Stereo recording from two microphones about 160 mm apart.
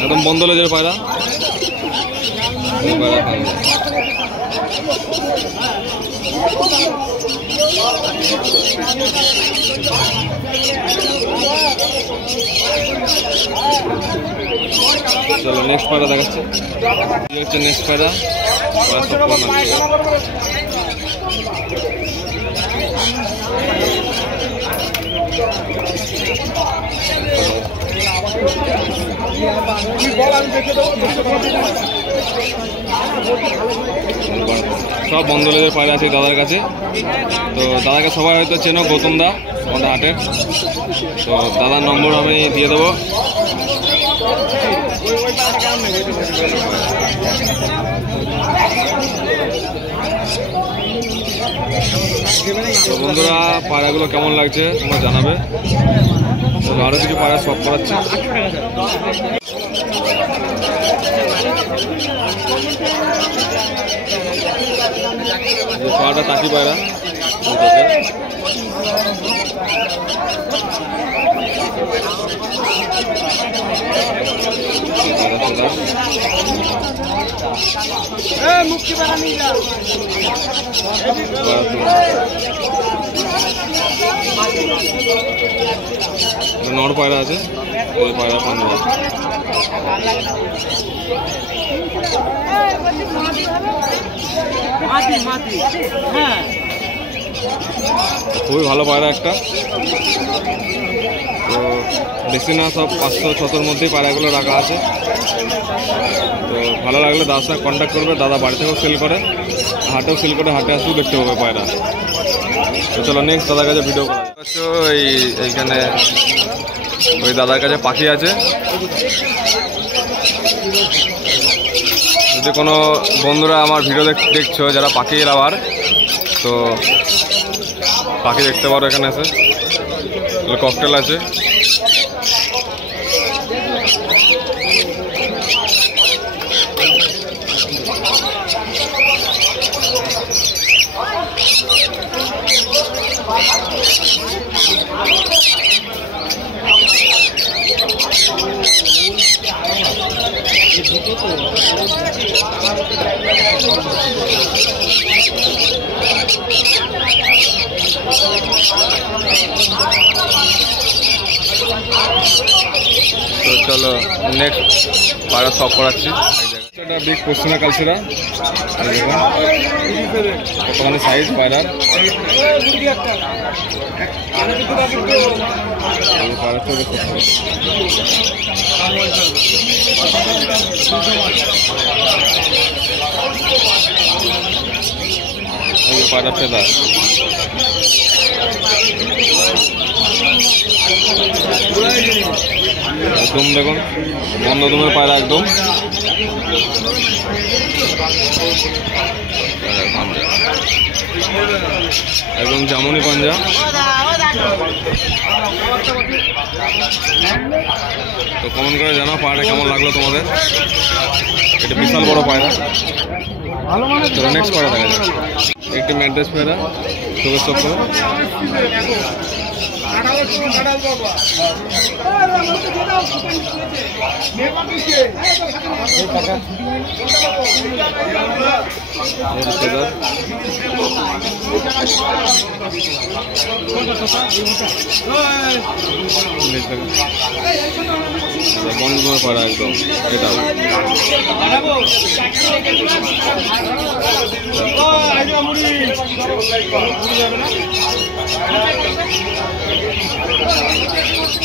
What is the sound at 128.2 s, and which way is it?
A man's voice, 5° left (ahead or behind).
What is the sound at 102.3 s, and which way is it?
A man's voice, 45° right (ahead or behind).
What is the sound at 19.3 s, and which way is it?
Speech, 35° left (ahead or behind).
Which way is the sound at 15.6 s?
45° right (ahead or behind).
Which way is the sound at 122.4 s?
5° left (ahead or behind).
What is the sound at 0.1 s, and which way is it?
A man's voice, 45° right (ahead or behind).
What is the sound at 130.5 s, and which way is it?
A man's voice, centre (ahead or behind).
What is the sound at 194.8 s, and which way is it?
Speech, 40° right (ahead or behind).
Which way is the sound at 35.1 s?
50° right (ahead or behind).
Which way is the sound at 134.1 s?
30° right (ahead or behind).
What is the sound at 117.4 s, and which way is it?
A man's voice, 5° right (ahead or behind).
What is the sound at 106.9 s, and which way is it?
A man's voice, 55° right (ahead or behind).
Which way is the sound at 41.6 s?
55° right (ahead or behind).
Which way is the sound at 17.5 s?
65° right (ahead or behind).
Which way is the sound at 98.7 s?
35° right (ahead or behind).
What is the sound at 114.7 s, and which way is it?
A man's voice, 5° left (ahead or behind).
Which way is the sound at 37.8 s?
55° right (ahead or behind).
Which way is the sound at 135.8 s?
10° left (ahead or behind).